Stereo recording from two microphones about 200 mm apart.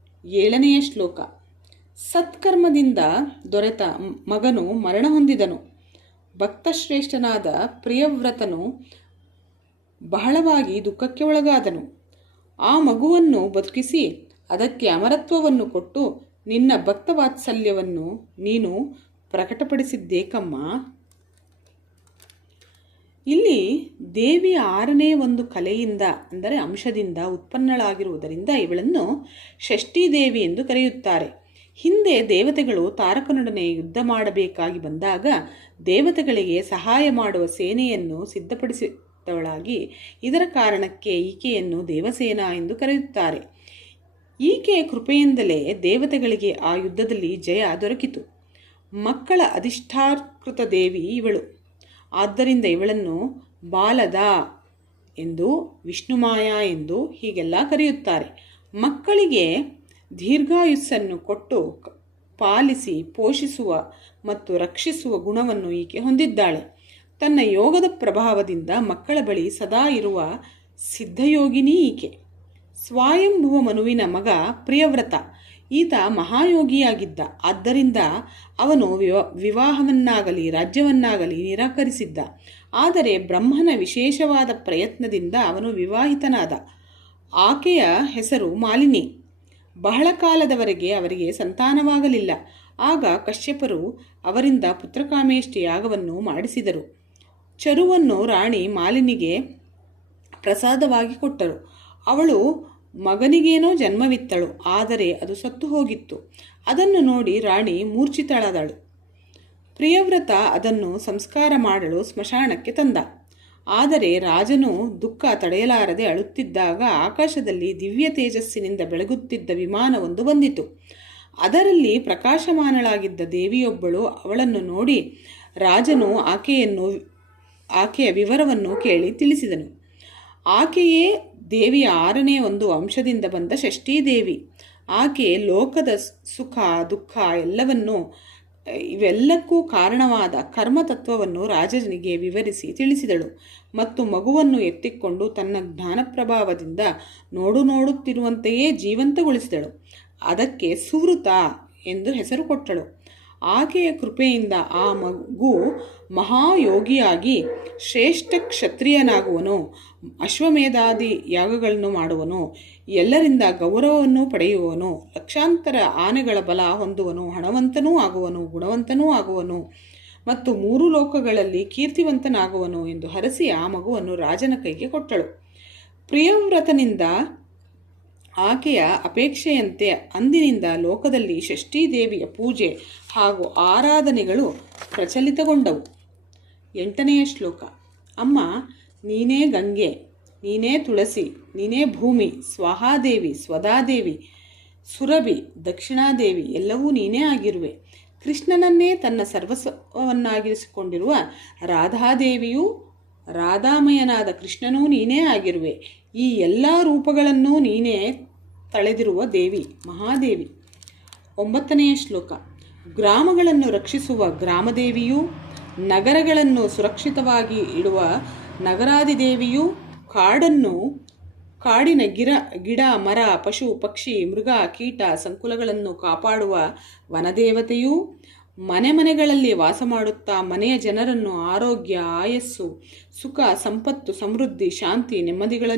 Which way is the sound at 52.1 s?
35° right (ahead or behind).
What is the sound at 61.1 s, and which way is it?
A woman's voice, 50° right (ahead or behind).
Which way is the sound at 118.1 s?
35° right (ahead or behind).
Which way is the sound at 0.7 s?
60° right (ahead or behind).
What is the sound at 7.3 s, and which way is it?
Speech, 50° right (ahead or behind).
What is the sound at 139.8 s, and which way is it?
Speech, 55° right (ahead or behind).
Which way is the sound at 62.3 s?
35° right (ahead or behind).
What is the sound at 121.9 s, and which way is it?
Speech, 55° right (ahead or behind).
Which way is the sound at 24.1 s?
35° right (ahead or behind).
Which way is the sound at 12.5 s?
55° right (ahead or behind).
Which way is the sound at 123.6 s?
55° right (ahead or behind).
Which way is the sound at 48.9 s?
35° right (ahead or behind).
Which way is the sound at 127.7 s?
35° right (ahead or behind).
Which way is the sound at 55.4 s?
55° right (ahead or behind).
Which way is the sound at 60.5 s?
35° right (ahead or behind).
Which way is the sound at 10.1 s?
45° right (ahead or behind).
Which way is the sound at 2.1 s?
45° right (ahead or behind).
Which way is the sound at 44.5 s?
35° right (ahead or behind).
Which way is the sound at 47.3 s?
35° right (ahead or behind).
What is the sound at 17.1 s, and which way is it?
Speech, 55° right (ahead or behind).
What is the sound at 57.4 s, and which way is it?
Speech, 35° right (ahead or behind).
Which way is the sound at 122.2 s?
35° right (ahead or behind).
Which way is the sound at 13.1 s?
40° right (ahead or behind).